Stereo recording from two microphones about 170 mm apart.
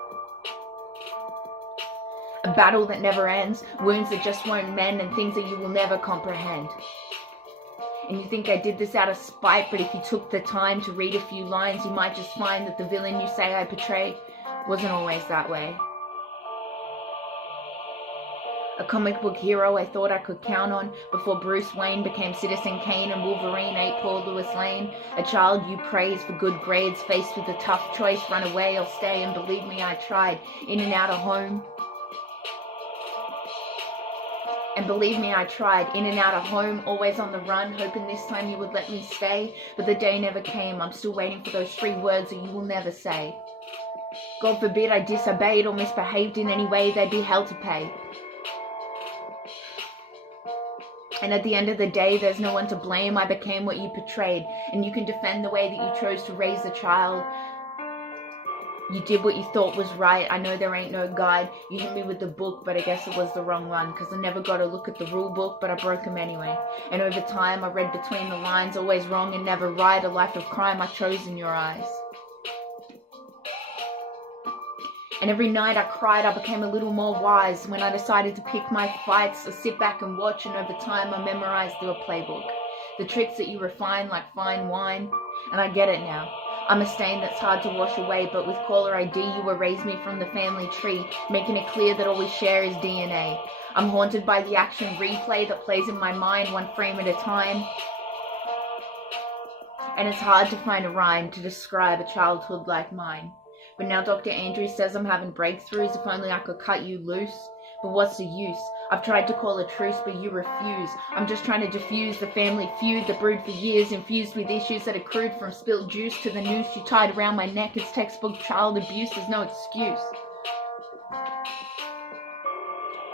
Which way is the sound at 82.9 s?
20° right (ahead or behind).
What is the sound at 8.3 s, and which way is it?
Speech, 20° right (ahead or behind).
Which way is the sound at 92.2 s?
10° right (ahead or behind).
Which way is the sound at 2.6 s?
20° right (ahead or behind).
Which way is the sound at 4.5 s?
20° right (ahead or behind).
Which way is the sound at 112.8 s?
20° right (ahead or behind).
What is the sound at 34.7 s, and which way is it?
Music, 20° right (ahead or behind).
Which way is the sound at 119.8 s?
30° left (ahead or behind).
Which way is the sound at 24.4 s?
20° right (ahead or behind).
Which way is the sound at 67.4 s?
15° right (ahead or behind).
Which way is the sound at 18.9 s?
20° right (ahead or behind).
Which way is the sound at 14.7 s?
10° right (ahead or behind).